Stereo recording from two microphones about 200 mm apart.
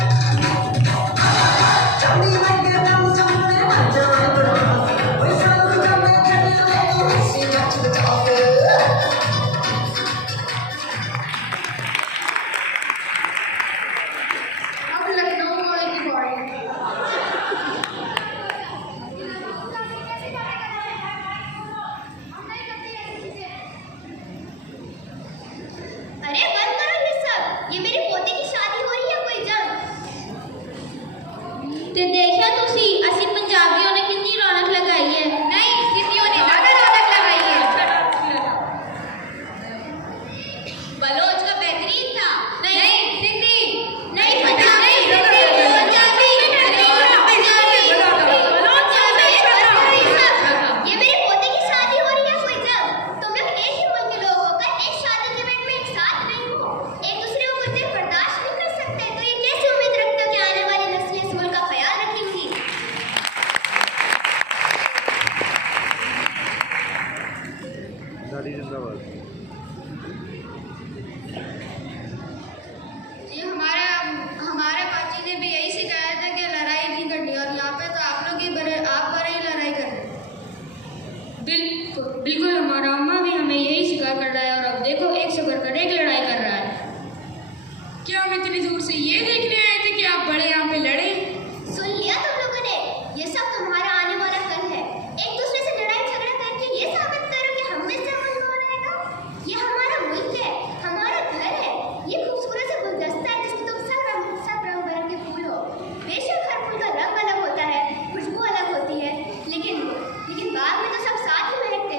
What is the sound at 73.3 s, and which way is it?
Child singing, 60° left (ahead or behind).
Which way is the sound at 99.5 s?
60° left (ahead or behind).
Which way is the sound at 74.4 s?
65° left (ahead or behind).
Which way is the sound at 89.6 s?
60° left (ahead or behind).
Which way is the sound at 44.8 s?
60° left (ahead or behind).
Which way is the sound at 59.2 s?
60° left (ahead or behind).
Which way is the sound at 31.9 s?
65° left (ahead or behind).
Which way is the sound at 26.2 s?
65° left (ahead or behind).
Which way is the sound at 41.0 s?
60° left (ahead or behind).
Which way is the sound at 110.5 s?
60° left (ahead or behind).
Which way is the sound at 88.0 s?
60° left (ahead or behind).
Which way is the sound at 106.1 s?
60° left (ahead or behind).